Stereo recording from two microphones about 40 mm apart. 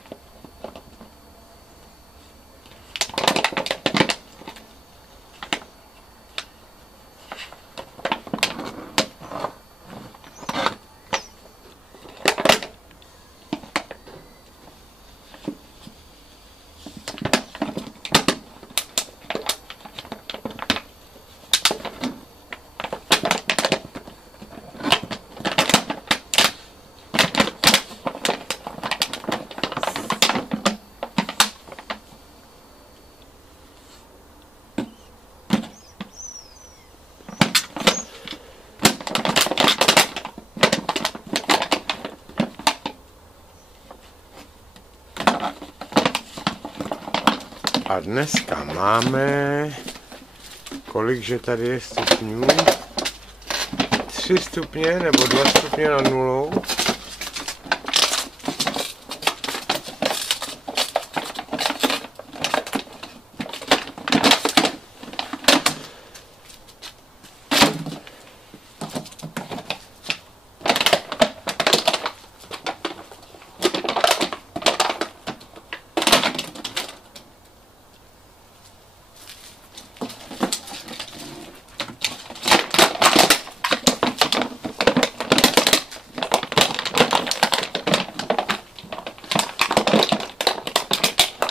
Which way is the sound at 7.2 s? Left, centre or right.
Centre.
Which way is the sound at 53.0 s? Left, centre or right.
Centre.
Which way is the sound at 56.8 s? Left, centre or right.
Centre.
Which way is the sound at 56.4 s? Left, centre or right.
Centre.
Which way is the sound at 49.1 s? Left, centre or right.
Centre.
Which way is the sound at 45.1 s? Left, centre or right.
Centre.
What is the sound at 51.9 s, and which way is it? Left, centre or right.
Speech, right.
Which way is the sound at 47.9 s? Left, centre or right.
Centre.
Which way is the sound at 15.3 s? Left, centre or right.
Centre.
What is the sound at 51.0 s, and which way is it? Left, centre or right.
Speech, left.